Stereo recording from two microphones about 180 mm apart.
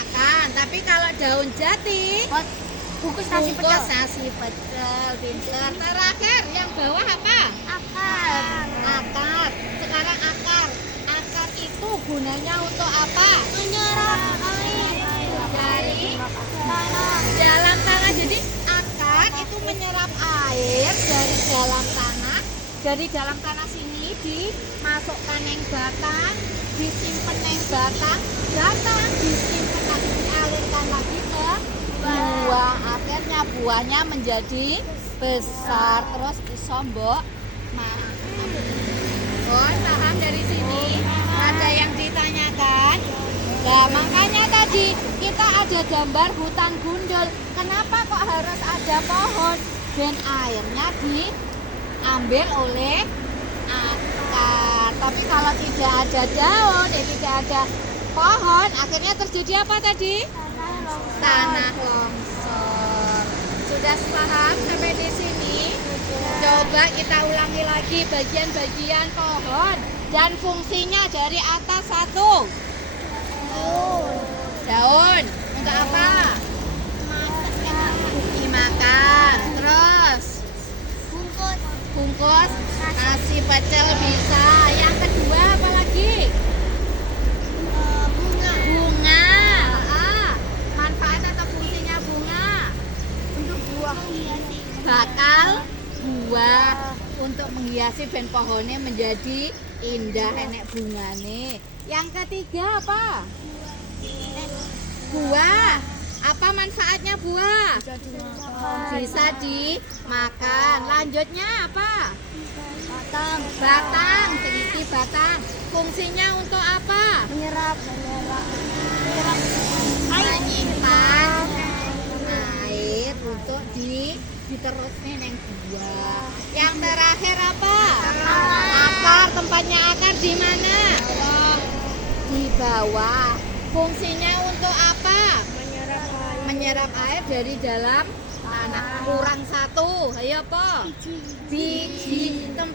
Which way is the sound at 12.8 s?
25° right (ahead or behind).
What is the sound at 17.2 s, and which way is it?
Music, 60° right (ahead or behind).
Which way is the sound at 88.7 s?
65° right (ahead or behind).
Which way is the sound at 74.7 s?
45° right (ahead or behind).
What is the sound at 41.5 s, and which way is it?
Vehicle, 45° right (ahead or behind).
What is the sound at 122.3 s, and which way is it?
Child singing, 55° right (ahead or behind).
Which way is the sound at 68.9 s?
35° right (ahead or behind).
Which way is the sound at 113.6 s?
65° right (ahead or behind).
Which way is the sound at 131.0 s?
55° right (ahead or behind).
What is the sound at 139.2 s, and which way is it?
A woman's voice, 70° right (ahead or behind).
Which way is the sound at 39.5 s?
55° right (ahead or behind).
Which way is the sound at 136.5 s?
50° right (ahead or behind).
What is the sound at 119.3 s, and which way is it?
Vehicle, 55° right (ahead or behind).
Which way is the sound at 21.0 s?
60° right (ahead or behind).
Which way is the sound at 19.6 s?
30° right (ahead or behind).